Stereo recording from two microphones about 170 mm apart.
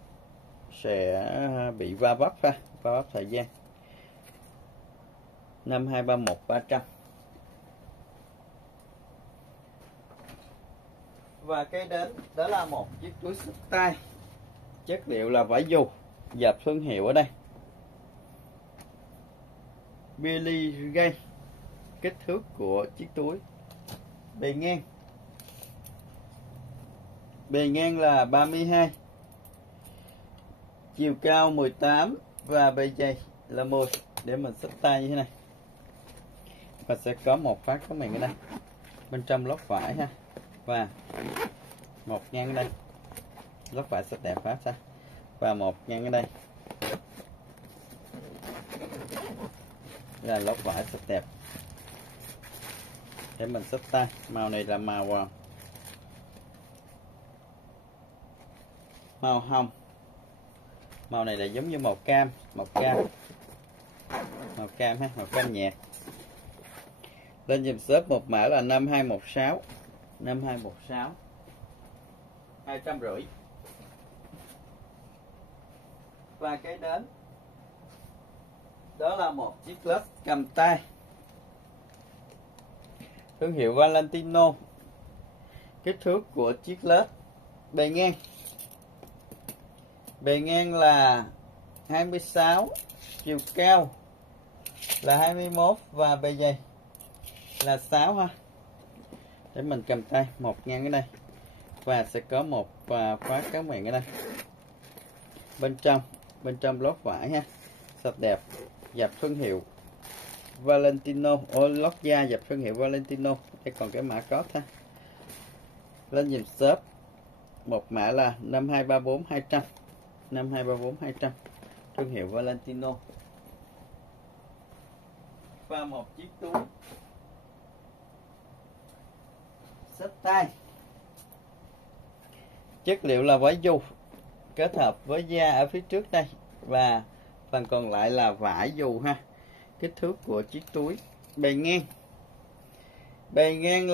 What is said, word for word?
sẽ bị va vấp ha, va vấp thời gian. Năm hai ba một ba trăm. Và cái đến đó là một chiếc túi xách tay, chất liệu là vải dù, dập thương hiệu ở đây Billy Gay. Kích thước của chiếc túi bề ngang bề ngang là ba mươi hai, chiều cao mười tám và bề dày là mười, để mình xách tay như thế này. Và sẽ có một phát có miệng ở đây, bên trong lót vải ha, và một ngăn ở đây, lót vải sẽ đẹp phát ha, và một ngăn ở đây là lót vải sẽ đẹp để mình xách tay. Màu này là màu màu hồng, màu này là giống như màu cam, màu cam màu cam ha, màu cam nhạt. Lên dùm shop một mã là năm hai một sáu, năm hai một sáu, hai trăm rưỡi. Và cái đến đó là một chiếc clutch cầm tay thương hiệu Valentino. Kích thước của chiếc clutch bề ngang bề ngang là hai mươi sáu, chiều cao là hai mươi mốt và bề dày là sáu ha. Để mình cầm tay, một ngăn ở đây và sẽ có một khóa kéo miệng ở đây. Bên trong bên trong lót vải ha, sạch đẹp, dập thương hiệu Valentino, ô lót da dập thương hiệu Valentino. Đây còn cái mã code ha. Lên dùm shop một mã là năm hai ba bốn hai trăm, năm hai ba bốn hai trăm, thương hiệu Valentino. Và một chiếc túi xách tay, chất liệu là vải dù kết hợp với da ở phía trước đây, và phần còn lại là vải dù ha. Kích thước của chiếc túi bề ngang bề ngang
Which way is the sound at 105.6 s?
45° left (ahead or behind).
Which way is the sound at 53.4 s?
45° left (ahead or behind).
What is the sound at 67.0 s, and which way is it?
Speech, 50° left (ahead or behind).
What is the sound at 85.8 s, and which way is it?
Speech, 45° left (ahead or behind).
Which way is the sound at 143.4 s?
55° left (ahead or behind).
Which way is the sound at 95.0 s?
60° left (ahead or behind).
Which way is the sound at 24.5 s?
55° left (ahead or behind).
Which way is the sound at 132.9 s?
45° left (ahead or behind).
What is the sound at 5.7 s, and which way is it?
Speech, 45° left (ahead or behind).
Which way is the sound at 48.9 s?
Centre (ahead or behind).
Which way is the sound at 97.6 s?
45° left (ahead or behind).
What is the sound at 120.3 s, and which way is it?
Speech, 50° left (ahead or behind).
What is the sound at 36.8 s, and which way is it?
Speech, 45° left (ahead or behind).